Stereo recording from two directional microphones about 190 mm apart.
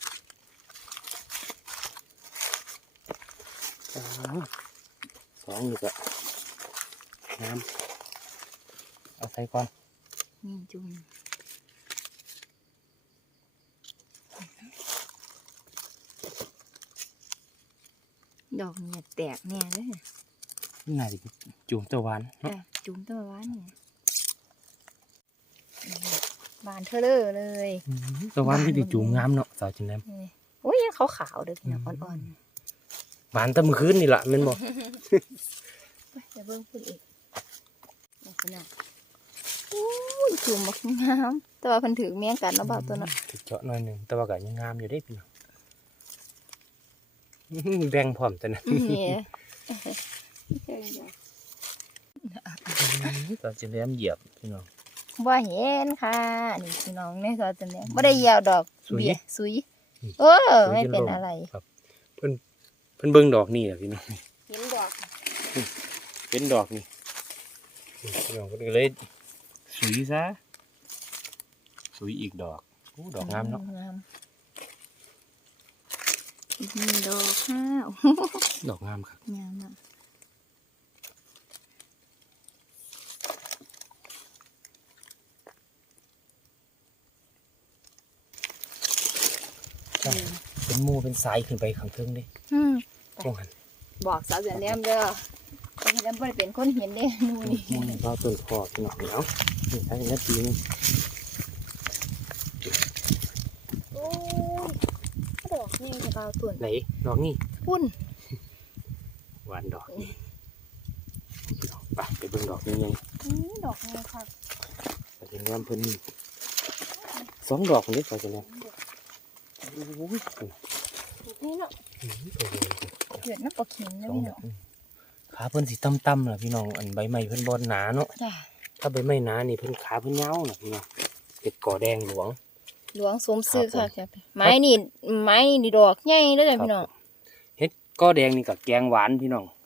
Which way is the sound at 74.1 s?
45° left (ahead or behind).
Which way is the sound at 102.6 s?
55° right (ahead or behind).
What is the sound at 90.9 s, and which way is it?
Speech, 5° right (ahead or behind).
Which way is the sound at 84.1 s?
35° left (ahead or behind).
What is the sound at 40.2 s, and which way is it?
Speech, 15° left (ahead or behind).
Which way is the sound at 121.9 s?
50° left (ahead or behind).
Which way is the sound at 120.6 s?
25° left (ahead or behind).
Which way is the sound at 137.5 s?
5° left (ahead or behind).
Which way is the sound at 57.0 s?
5° left (ahead or behind).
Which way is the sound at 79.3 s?
20° left (ahead or behind).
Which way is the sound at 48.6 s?
30° left (ahead or behind).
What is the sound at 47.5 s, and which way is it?
Speech, 5° left (ahead or behind).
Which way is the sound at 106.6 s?
Centre (ahead or behind).